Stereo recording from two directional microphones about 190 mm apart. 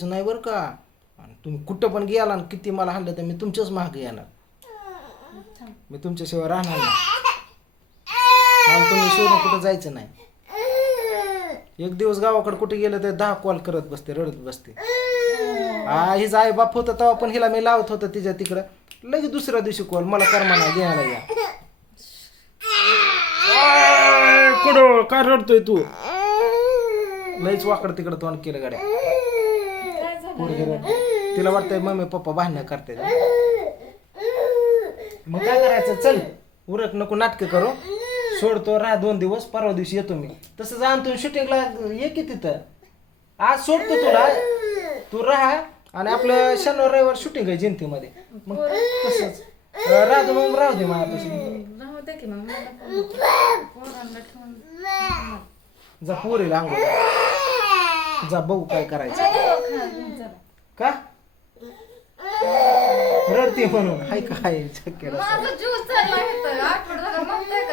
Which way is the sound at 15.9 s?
Centre (ahead or behind).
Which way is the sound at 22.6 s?
25° left (ahead or behind).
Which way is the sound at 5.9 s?
Centre (ahead or behind).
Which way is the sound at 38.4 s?
Centre (ahead or behind).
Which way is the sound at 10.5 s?
35° left (ahead or behind).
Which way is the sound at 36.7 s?
5° left (ahead or behind).